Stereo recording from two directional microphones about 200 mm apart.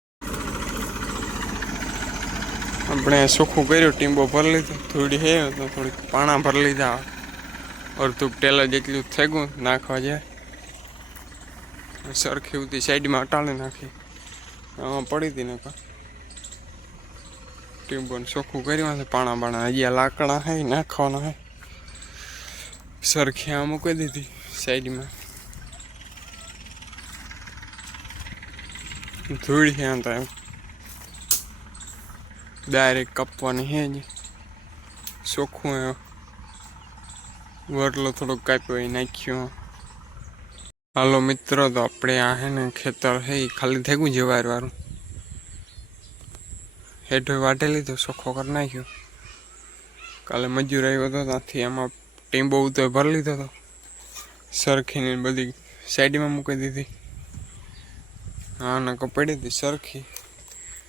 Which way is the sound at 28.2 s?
55° left (ahead or behind).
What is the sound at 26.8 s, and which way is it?
Vehicle, 30° left (ahead or behind).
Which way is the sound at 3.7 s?
Centre (ahead or behind).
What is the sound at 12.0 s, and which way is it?
Speech, centre (ahead or behind).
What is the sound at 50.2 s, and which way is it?
Speech, 5° right (ahead or behind).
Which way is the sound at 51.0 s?
5° left (ahead or behind).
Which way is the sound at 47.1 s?
5° right (ahead or behind).